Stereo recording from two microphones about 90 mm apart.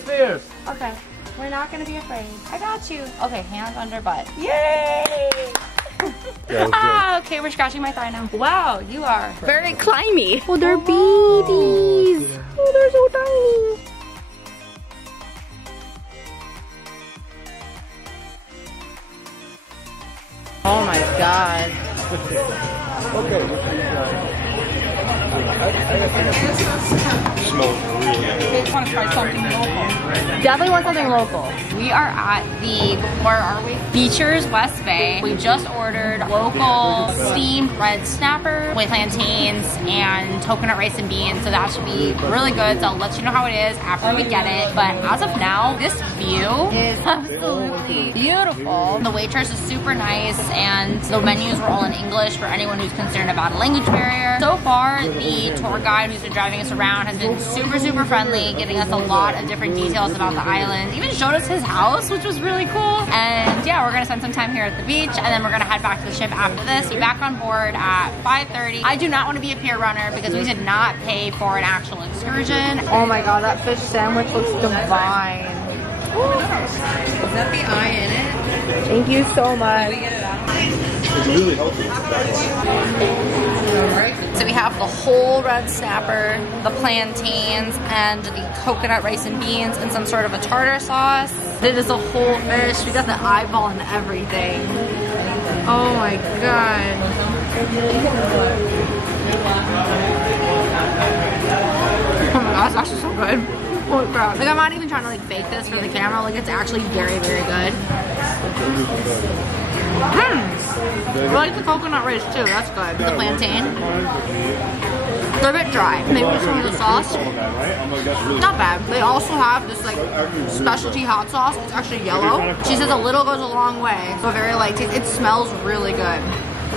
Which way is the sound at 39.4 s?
Centre (ahead or behind).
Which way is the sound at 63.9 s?
5° right (ahead or behind).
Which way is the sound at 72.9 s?
20° right (ahead or behind).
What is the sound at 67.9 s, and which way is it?
A woman's voice, 5° right (ahead or behind).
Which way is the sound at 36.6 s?
5° right (ahead or behind).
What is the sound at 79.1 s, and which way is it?
A woman's voice, 20° left (ahead or behind).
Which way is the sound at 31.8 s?
Centre (ahead or behind).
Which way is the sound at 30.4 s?
15° right (ahead or behind).